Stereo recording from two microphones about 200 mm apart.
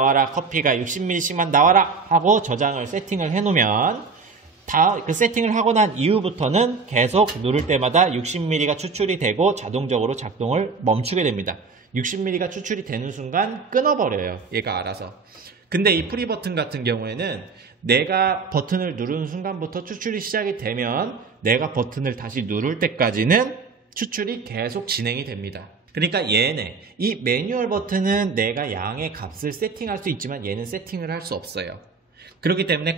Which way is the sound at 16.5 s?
55° right (ahead or behind).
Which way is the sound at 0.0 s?
40° right (ahead or behind).